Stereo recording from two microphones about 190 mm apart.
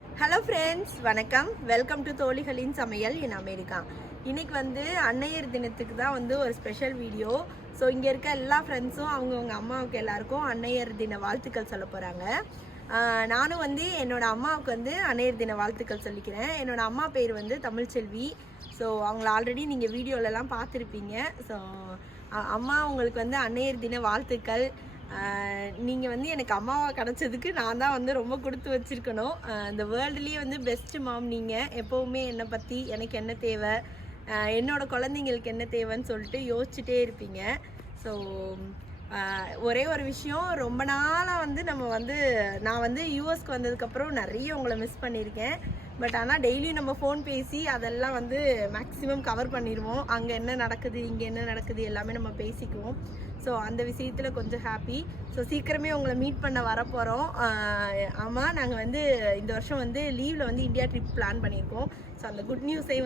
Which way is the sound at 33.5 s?
Centre (ahead or behind).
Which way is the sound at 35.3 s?
55° left (ahead or behind).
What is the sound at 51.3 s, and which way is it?
Speech, 55° left (ahead or behind).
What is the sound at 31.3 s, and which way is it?
A woman's voice, 20° right (ahead or behind).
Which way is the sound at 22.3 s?
10° left (ahead or behind).